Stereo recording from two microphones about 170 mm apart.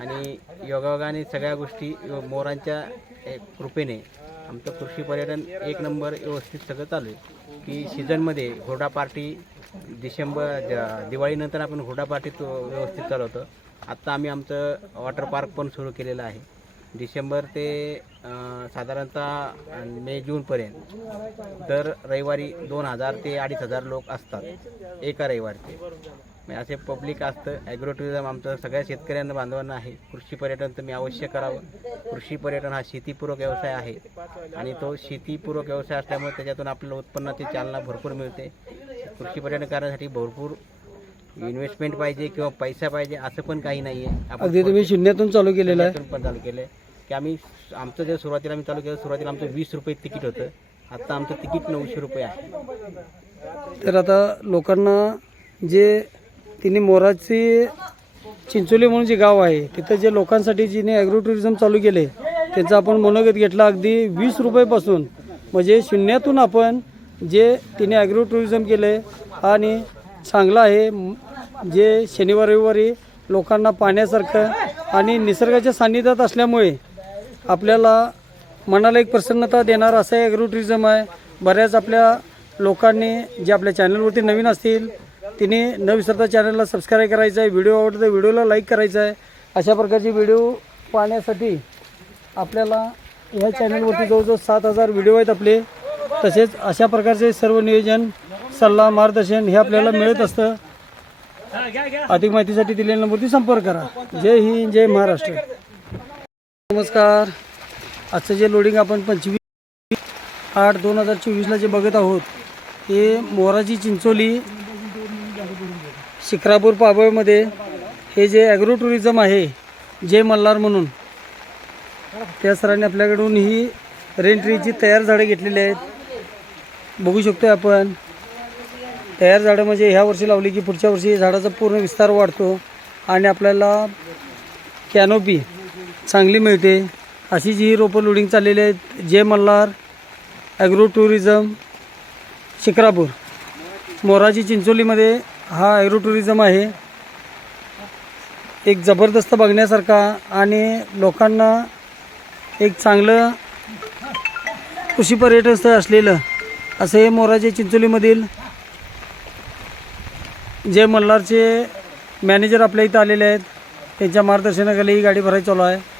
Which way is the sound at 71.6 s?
Centre (ahead or behind).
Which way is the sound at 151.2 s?
15° right (ahead or behind).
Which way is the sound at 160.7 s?
Centre (ahead or behind).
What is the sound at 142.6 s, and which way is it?
Speech, 5° right (ahead or behind).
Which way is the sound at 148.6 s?
15° right (ahead or behind).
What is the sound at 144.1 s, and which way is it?
Speech, 5° right (ahead or behind).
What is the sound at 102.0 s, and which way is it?
Speech, centre (ahead or behind).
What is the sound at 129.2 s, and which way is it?
Speech, 5° right (ahead or behind).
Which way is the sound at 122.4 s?
10° right (ahead or behind).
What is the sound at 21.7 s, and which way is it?
Speech, centre (ahead or behind).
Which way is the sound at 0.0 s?
Centre (ahead or behind).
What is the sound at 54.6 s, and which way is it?
Speech, 15° right (ahead or behind).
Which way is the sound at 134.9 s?
25° right (ahead or behind).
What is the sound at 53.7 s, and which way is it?
Speech, 5° right (ahead or behind).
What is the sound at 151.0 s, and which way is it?
Speech, centre (ahead or behind).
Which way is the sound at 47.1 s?
Centre (ahead or behind).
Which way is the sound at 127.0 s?
Centre (ahead or behind).